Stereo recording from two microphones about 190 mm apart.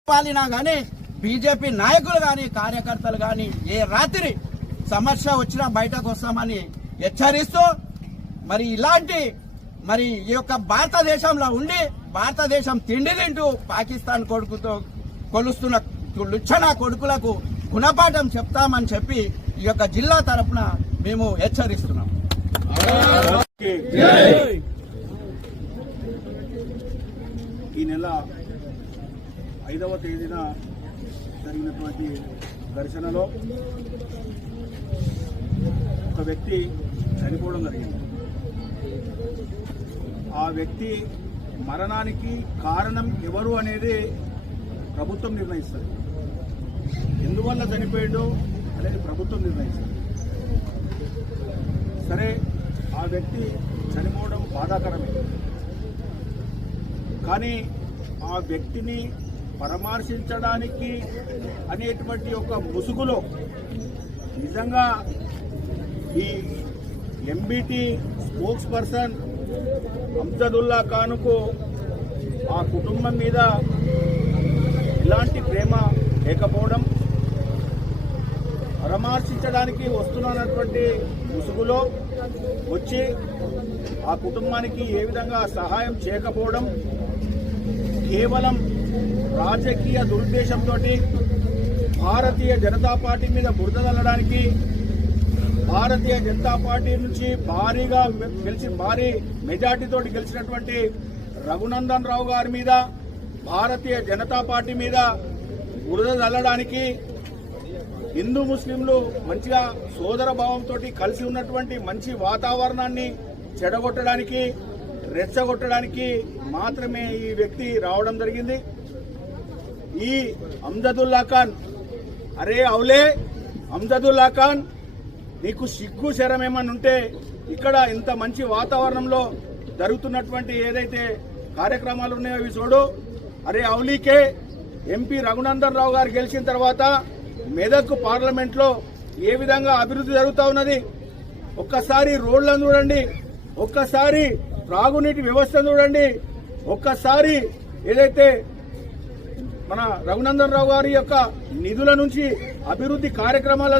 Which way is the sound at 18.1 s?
10° left (ahead or behind).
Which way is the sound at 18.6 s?
30° left (ahead or behind).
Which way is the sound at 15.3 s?
30° left (ahead or behind).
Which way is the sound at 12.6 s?
15° left (ahead or behind).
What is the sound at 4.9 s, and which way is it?
A man's voice, 30° left (ahead or behind).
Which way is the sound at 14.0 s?
15° left (ahead or behind).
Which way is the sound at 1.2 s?
30° left (ahead or behind).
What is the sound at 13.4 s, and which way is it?
A man's voice, 30° left (ahead or behind).